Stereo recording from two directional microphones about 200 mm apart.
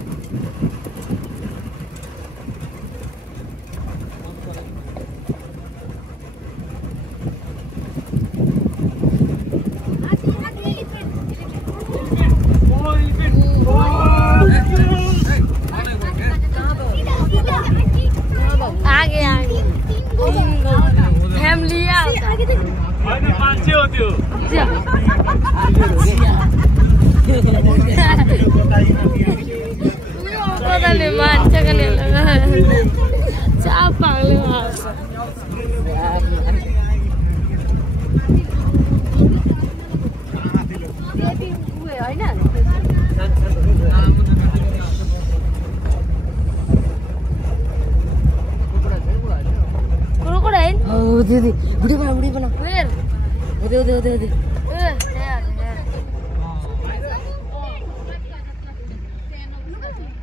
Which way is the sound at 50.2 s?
5° right (ahead or behind).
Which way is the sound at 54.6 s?
10° right (ahead or behind).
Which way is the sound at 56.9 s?
50° left (ahead or behind).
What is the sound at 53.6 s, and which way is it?
A man's voice, 40° right (ahead or behind).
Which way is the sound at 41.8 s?
10° left (ahead or behind).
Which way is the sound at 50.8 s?
30° right (ahead or behind).